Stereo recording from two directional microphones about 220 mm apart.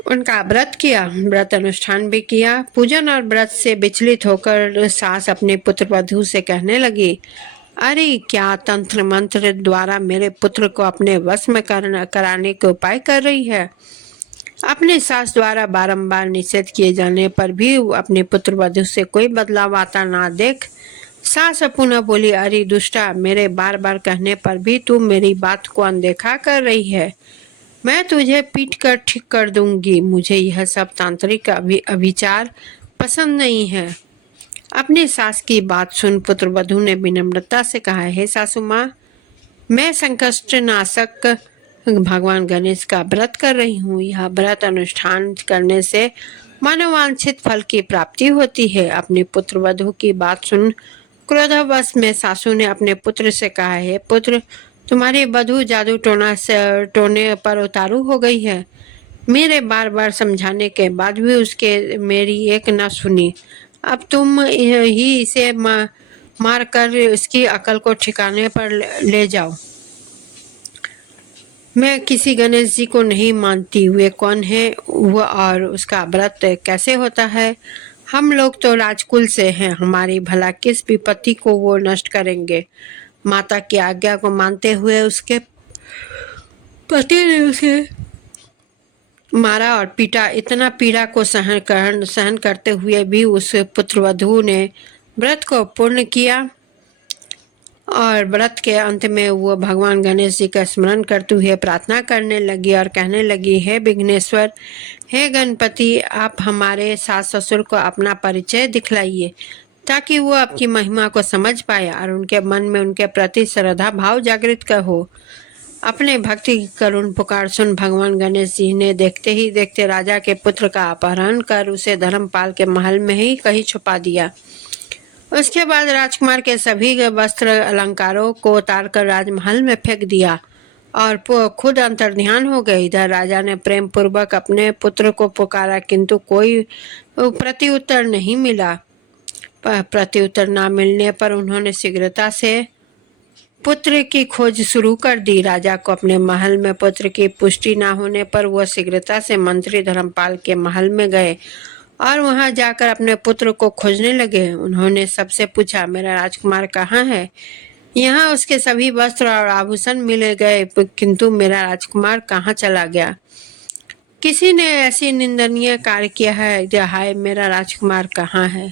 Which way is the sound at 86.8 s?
45° right (ahead or behind).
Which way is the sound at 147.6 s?
45° right (ahead or behind).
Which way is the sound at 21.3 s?
45° right (ahead or behind).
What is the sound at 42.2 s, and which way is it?
Speech, 45° right (ahead or behind).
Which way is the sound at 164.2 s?
45° right (ahead or behind).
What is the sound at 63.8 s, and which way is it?
Speech, 45° right (ahead or behind).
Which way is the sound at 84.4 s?
45° right (ahead or behind).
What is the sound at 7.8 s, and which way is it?
A woman's voice, 50° right (ahead or behind).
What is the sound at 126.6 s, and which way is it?
Speech, 45° right (ahead or behind).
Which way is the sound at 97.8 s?
45° right (ahead or behind).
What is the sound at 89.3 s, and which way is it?
Speech, 45° right (ahead or behind).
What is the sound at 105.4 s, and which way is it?
A woman's voice, 45° right (ahead or behind).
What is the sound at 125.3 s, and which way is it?
A woman's voice, 45° right (ahead or behind).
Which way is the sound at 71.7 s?
45° right (ahead or behind).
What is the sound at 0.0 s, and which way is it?
A woman's voice, 40° right (ahead or behind).